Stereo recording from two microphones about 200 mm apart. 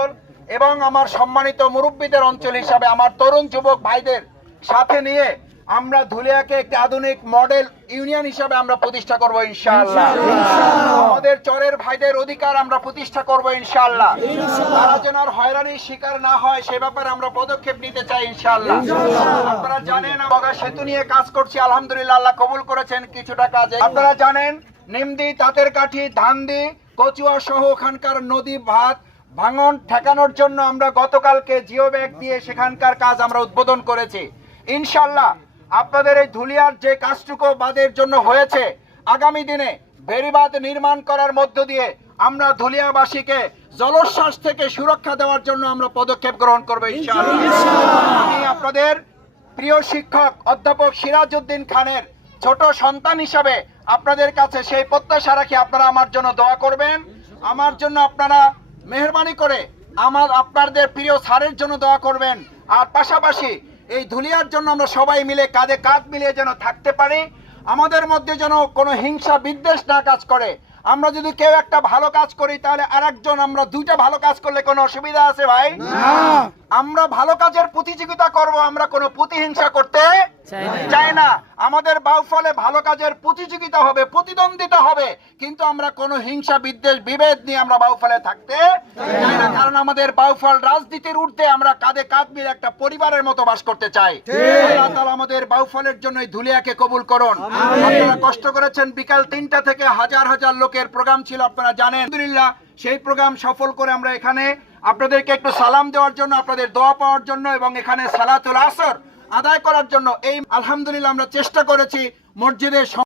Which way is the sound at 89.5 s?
25° left (ahead or behind).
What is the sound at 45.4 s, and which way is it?
Speech, 25° left (ahead or behind).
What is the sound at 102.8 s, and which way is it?
Speech, 15° left (ahead or behind).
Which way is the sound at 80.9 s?
10° left (ahead or behind).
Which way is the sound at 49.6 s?
20° left (ahead or behind).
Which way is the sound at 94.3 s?
10° left (ahead or behind).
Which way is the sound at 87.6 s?
20° left (ahead or behind).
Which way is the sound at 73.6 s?
20° left (ahead or behind).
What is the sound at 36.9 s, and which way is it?
A man's voice, 15° left (ahead or behind).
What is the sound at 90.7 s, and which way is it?
Speech, 25° left (ahead or behind).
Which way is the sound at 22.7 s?
10° right (ahead or behind).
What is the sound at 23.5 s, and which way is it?
A man's voice, 25° left (ahead or behind).